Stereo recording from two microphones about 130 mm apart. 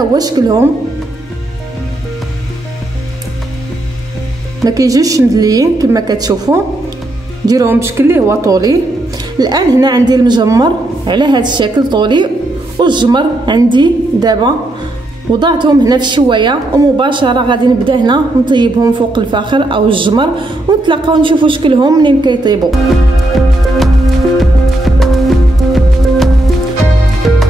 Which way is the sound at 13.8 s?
35° right (ahead or behind).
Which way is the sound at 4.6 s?
25° right (ahead or behind).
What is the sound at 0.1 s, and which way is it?
A woman's voice, 30° right (ahead or behind).